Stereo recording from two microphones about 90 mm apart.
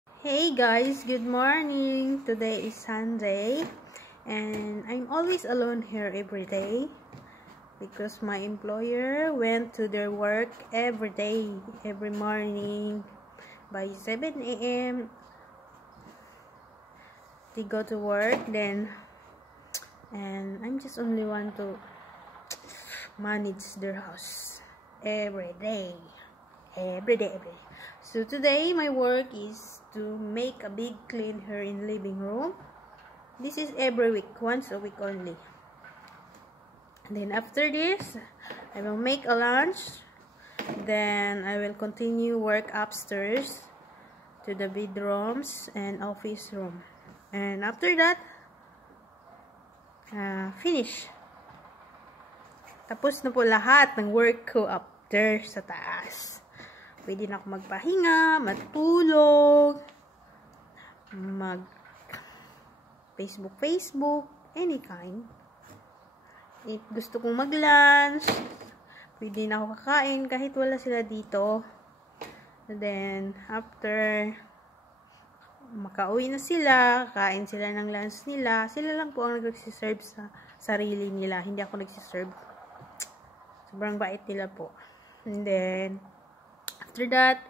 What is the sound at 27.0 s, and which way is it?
A woman's voice, 25° left (ahead or behind).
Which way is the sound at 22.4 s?
30° left (ahead or behind).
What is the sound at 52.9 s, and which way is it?
Speech, 30° left (ahead or behind).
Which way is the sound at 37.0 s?
30° left (ahead or behind).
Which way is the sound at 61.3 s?
35° left (ahead or behind).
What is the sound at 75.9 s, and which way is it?
A woman's voice, 25° left (ahead or behind).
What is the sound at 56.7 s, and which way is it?
Speech, 30° left (ahead or behind).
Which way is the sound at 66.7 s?
40° left (ahead or behind).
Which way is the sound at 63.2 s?
35° left (ahead or behind).